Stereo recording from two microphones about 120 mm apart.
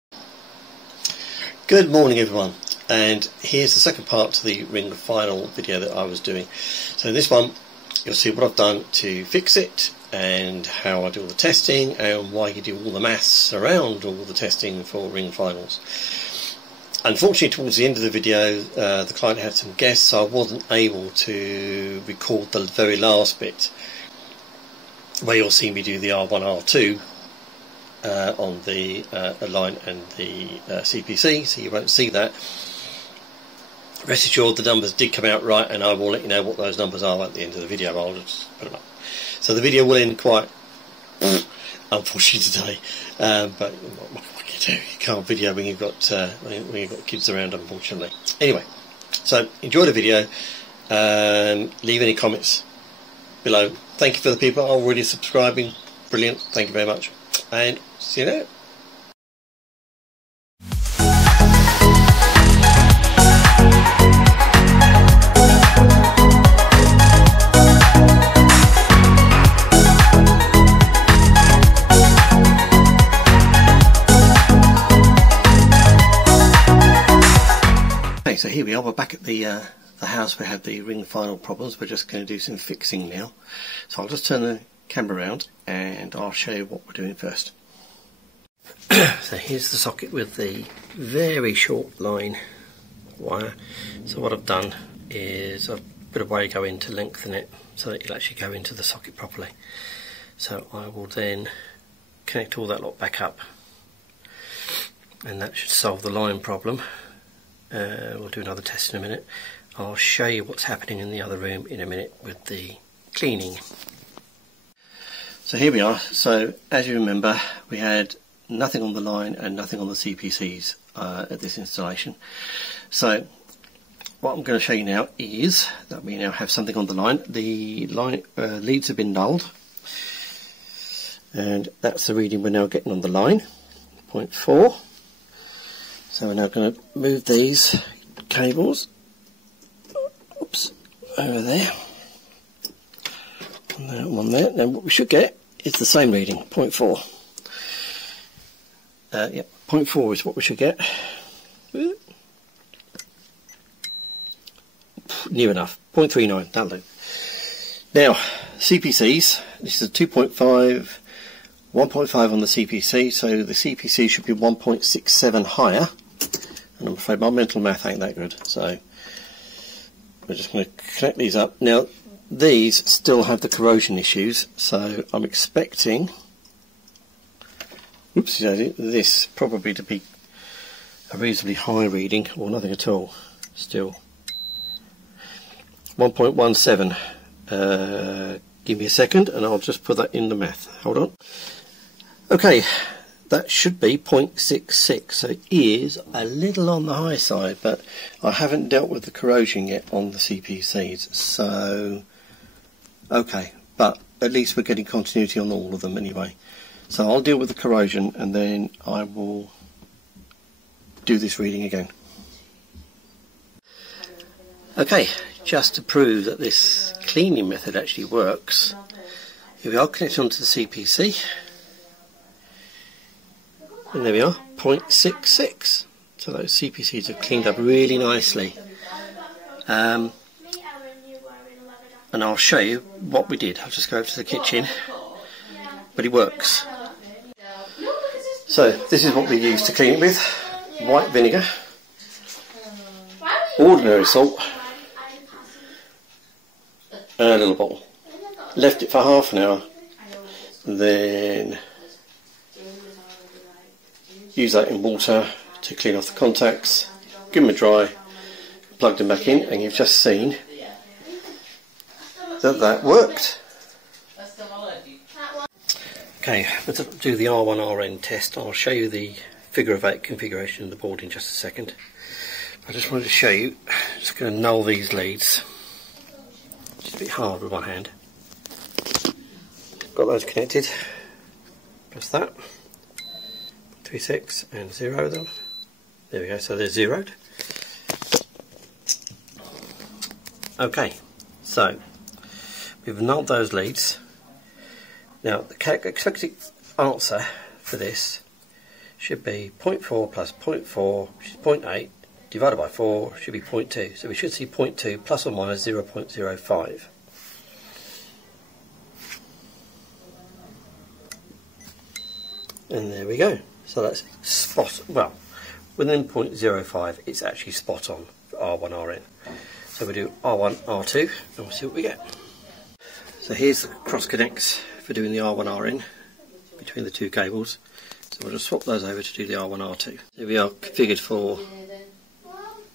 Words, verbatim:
Good morning everyone, and here's the second part to the Ring Final video that I was doing. So in this one you'll see what I've done to fix it and how I do all the testing and why you do all the maths around all the testing for Ring Finals. Unfortunately, towards the end of the video uh, the client had some guests, so I wasn't able to record the very last bit where you'll see me do the R one R two Uh, on the uh, line and the uh, C P C, so you won't see that. Rest assured the numbers did come out right, and I will let you know what those numbers are at the end of the video. I'll just put them up. So the video will end quite unfortunately today, um, but what, what can you do? You can't video when you've got uh, when you've got kids around, unfortunately. Anyway, so enjoy the video. Um, leave any comments below. Thank you for the people already subscribing. Brilliant. Thank you very much. And see you now. Okay, so here we are. We're back at the uh, the house. We had the Ring Final problems. We're just going to do some fixing now. So I'll just turn the camera around and I'll show you what we're doing first. So here's the socket with the very short line wire. So what I've done is I've put a way go in to lengthen it so that it'll actually go into the socket properly. So I will then connect all that lot back up, and that should solve the line problem. Uh, we'll do another test in a minute. I'll show you what's happening in the other room in a minute with the cleaning. So here we are. So as you remember, we had nothing on the line and nothing on the C P Cs uh, at this installation. So what I'm going to show you now is that we now have something on the line. The line uh, leads have been nulled, and that's the reading we're now getting on the line, zero point four. So we're now going to move these cables oops, over there. And that one there. Now what we should get is the same reading, zero point four. Uh, yeah, zero point four is what we should get. Near enough, zero point three nine, that'll do. Now, C P Cs, this is a two point five, one point five on the C P C, so the C P C should be one point six seven higher, and I'm afraid my mental math ain't that good, so we're just going to connect these up. Now, these still have the corrosion issues, so I'm expecting Oopsie daisy, this probably to be a reasonably high reading, or nothing at all, still. one point one seven. Uh, give me a second and I'll just put that in the math. Hold on. Okay, that should be zero point six six, so it is a little on the high side, but I haven't dealt with the corrosion yet on the C P Cs, so okay, but at least we're getting continuity on all of them anyway. So I'll deal with the corrosion and then I will do this reading again. Okay, just to prove that this cleaning method actually works, here we are, connected onto the C P C, and there we are, zero point six six. So those C P Cs have cleaned up really nicely. Um, and I'll show you what we did. I'll just go over to the kitchen, but it works. So this is what we used to clean it with: white vinegar, ordinary salt, and a little bottle. Left it for half an hour, then use that in water to clean off the contacts, give them a dry, plug them back in, and you've just seen that that worked. Okay, let's do the R one R N test. I'll show you the figure of eight configuration of the board in just a second. I just wanted to show you, just going to null these leads. It's a bit hard with one hand. Got those connected, plus that. three six and zero them. There we go, so they're zeroed. Okay, so we've nulled those leads. Now the expected answer for this should be zero point four plus zero point four, which is zero point eight, divided by four should be zero point two. So we should see zero point two plus or minus zero point zero five. And there we go. So that's spot, well, within zero point zero five it's actually spot on for R one R N. So we do R one R two and we'll see what we get. So here's the cross connects for doing the R one R N between the two cables. So we'll just swap those over to do the R one R two. Here we are configured for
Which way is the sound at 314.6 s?
5° left (ahead or behind).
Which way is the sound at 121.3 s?
15° left (ahead or behind).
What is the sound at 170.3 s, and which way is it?
Speech, 30° left (ahead or behind).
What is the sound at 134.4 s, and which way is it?
Speech, 10° right (ahead or behind).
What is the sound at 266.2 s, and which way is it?
Speech, 15° left (ahead or behind).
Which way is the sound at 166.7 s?
25° left (ahead or behind).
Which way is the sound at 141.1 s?
55° left (ahead or behind).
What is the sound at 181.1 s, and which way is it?
Speech, 15° left (ahead or behind).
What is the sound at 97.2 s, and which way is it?
Speech, 10° left (ahead or behind).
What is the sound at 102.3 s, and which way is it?
Speech, 10° left (ahead or behind).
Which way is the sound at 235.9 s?
5° left (ahead or behind).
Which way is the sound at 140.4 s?
55° left (ahead or behind).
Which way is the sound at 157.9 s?
10° left (ahead or behind).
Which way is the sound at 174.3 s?
20° left (ahead or behind).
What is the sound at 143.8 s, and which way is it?
Speech, 65° left (ahead or behind).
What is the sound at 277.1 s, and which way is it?
Speech, 5° left (ahead or behind).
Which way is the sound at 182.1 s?
10° left (ahead or behind).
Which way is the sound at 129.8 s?
25° left (ahead or behind).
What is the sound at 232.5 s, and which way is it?
Speech, 5° left (ahead or behind).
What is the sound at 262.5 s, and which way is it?
Speech, 5° right (ahead or behind).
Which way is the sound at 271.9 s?
30° left (ahead or behind).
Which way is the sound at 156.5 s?
25° left (ahead or behind).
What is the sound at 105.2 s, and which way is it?
Speech, 10° left (ahead or behind).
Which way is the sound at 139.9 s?
55° left (ahead or behind).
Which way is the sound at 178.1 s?
35° left (ahead or behind).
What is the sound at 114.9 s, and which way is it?
Speech, 10° left (ahead or behind).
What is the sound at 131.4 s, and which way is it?
Speech, 15° left (ahead or behind).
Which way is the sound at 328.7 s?
Centre (ahead or behind).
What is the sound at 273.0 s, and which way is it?
Speech, 30° left (ahead or behind).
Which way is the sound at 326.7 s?
Centre (ahead or behind).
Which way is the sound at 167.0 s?
15° left (ahead or behind).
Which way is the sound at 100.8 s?
40° right (ahead or behind).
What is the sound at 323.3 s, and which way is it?
Speech, 10° left (ahead or behind).